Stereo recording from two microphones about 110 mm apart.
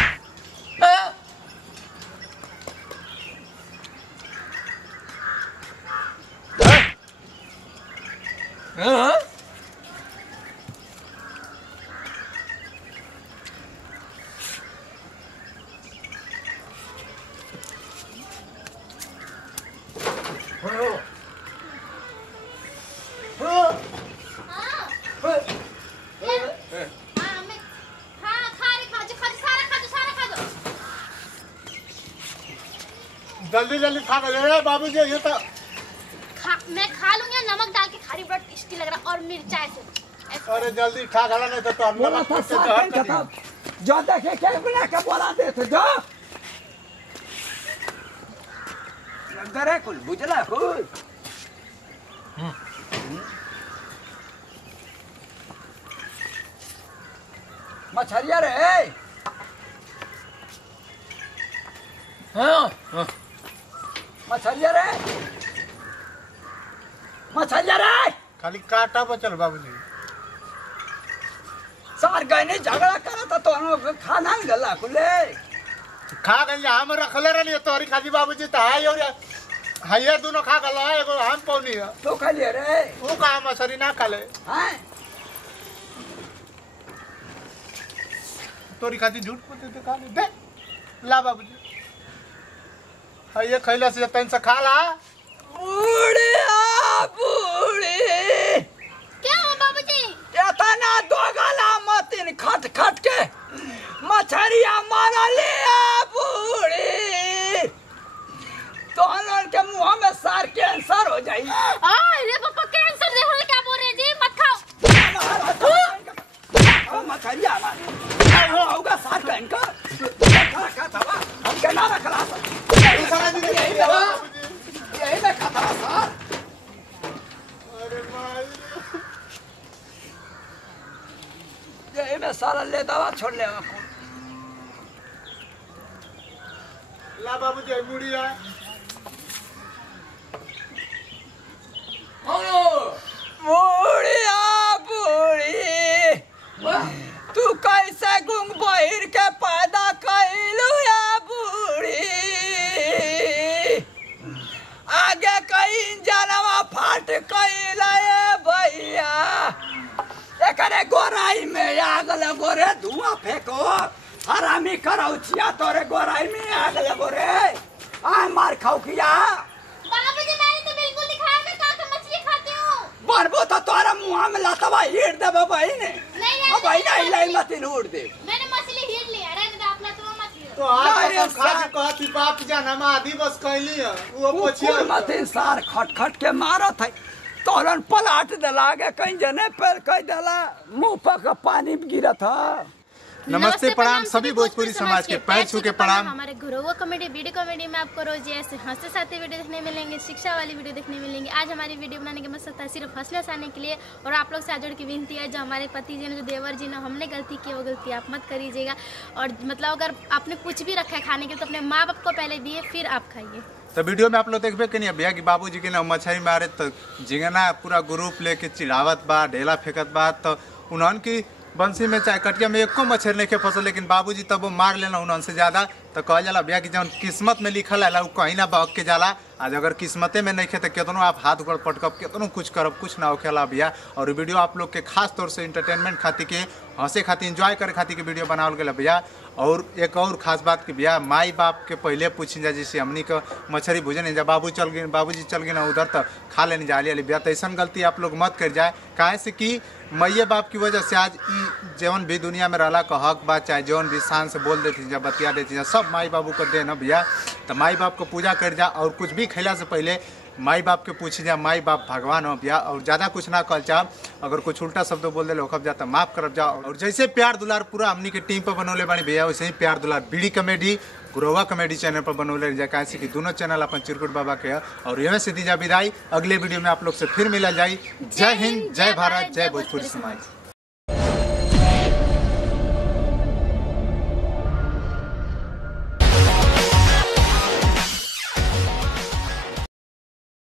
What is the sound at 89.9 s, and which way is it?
Speech, 10° left (ahead or behind).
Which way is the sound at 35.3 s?
5° left (ahead or behind).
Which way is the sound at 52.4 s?
10° left (ahead or behind).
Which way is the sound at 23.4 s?
10° right (ahead or behind).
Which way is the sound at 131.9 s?
5° left (ahead or behind).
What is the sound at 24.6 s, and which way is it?
Children playing, 5° right (ahead or behind).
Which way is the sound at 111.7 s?
10° left (ahead or behind).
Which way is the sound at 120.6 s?
15° left (ahead or behind).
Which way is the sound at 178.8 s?
5° right (ahead or behind).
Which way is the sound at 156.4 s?
5° left (ahead or behind).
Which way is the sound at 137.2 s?
10° left (ahead or behind).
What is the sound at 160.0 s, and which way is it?
Speech, 5° left (ahead or behind).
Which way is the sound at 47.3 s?
15° left (ahead or behind).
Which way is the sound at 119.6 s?
25° left (ahead or behind).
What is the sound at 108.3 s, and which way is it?
A man's voice, centre (ahead or behind).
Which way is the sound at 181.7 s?
5° right (ahead or behind).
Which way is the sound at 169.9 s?
5° right (ahead or behind).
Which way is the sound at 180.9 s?
10° left (ahead or behind).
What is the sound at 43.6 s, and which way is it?
Speech, 40° right (ahead or behind).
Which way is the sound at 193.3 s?
5° left (ahead or behind).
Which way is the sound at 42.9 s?
60° right (ahead or behind).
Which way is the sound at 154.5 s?
5° left (ahead or behind).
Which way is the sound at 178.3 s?
5° right (ahead or behind).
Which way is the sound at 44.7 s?
25° right (ahead or behind).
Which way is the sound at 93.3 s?
10° left (ahead or behind).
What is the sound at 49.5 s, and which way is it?
Speech, centre (ahead or behind).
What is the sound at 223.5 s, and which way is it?
A man's voice, centre (ahead or behind).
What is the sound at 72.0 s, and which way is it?
A man's voice, centre (ahead or behind).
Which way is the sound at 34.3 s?
Centre (ahead or behind).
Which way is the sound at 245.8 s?
Centre (ahead or behind).